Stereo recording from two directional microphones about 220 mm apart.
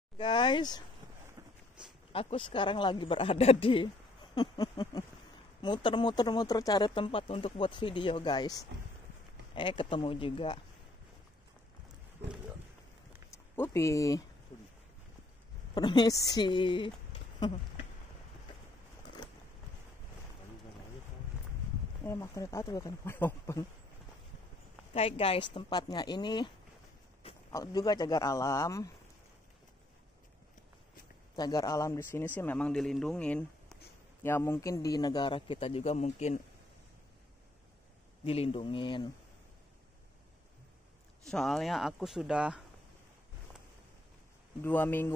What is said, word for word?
Guys, aku sekarang lagi berada di muter-muter-muter cari tempat untuk buat video, guys. Eh, ketemu juga Pupi. Permisi. Eh, makan itu bukan open. Kayak guys, tempatnya ini juga cagar alam. Cagar alam di sini sih memang dilindungin. Ya mungkin di negara kita juga mungkin dilindungin. Soalnya aku sudah dua minggu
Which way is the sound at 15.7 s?
20° left (ahead or behind).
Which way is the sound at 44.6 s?
10° left (ahead or behind).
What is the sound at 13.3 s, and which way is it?
Speech, 15° left (ahead or behind).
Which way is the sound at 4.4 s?
20° left (ahead or behind).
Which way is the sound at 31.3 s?
15° left (ahead or behind).